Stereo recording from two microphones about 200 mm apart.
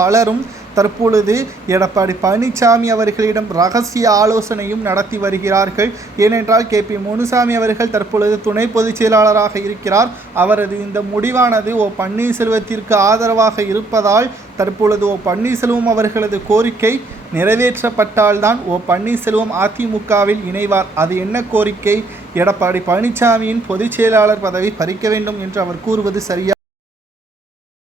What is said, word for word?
பலரும் தற்பொழுது எடப்பாடி பழனிசாமி அவர்களிடம் ரகசிய ஆலோசனையும் நடத்தி வருகிறார்கள். ஏனென்றால் கே பி முனுசாமி அவர்கள் தற்பொழுது துணை பொதுச் செயலாளராக இருக்கிறார். அவரது இந்த முடிவானது ஓ பன்னீர்செல்வத்திற்கு ஆதரவாக இருப்பதால் தற்பொழுது ஓ பன்னீர்செல்வம் அவர்களது கோரிக்கை நிறைவேற்றப்பட்டால்தான் ஓ பன்னீர்செல்வம் அதிமுகவில் இணைவார். அது என்ன கோரிக்கை? எடப்பாடி பழனிசாமியின் பொதுச் செயலாளர் பதவி பறிக்க வேண்டும் என்று அவர் கூறுவது சரியா?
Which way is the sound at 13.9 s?
15° right (ahead or behind).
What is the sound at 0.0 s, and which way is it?
Speech, 15° right (ahead or behind).